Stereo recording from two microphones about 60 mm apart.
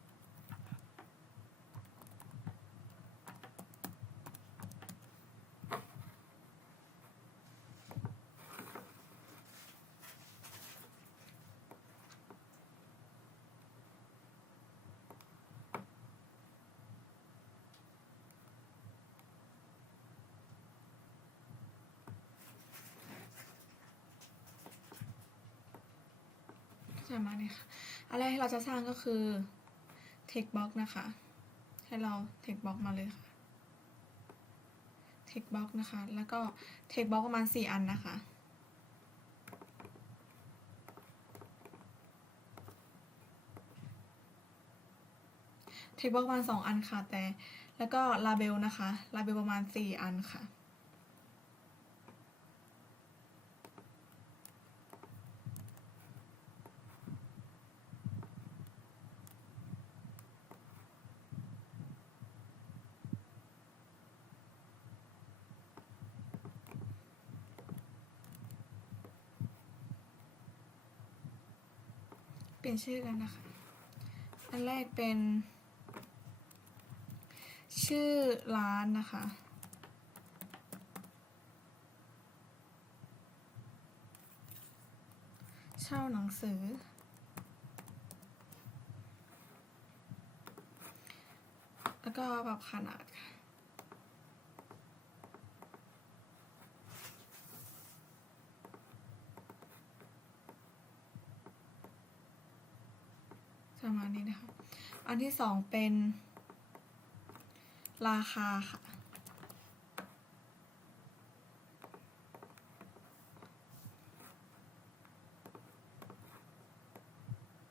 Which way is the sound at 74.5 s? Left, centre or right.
Centre.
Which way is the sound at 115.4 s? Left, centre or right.
Right.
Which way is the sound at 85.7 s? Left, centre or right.
Centre.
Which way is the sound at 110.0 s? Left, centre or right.
Right.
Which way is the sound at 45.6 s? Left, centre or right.
Centre.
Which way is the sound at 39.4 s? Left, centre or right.
Right.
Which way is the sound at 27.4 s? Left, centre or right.
Centre.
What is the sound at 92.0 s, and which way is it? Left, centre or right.
Speech, centre.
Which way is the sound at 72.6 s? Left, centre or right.
Centre.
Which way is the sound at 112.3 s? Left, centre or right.
Right.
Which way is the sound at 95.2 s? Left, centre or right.
Right.